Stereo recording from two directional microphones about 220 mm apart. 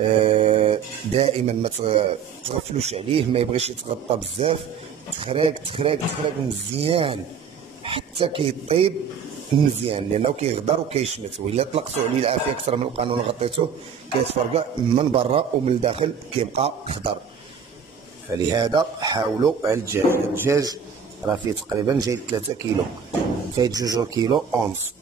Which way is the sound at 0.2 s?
25° right (ahead or behind).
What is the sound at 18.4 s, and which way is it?
Speech, 15° right (ahead or behind).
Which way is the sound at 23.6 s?
15° right (ahead or behind).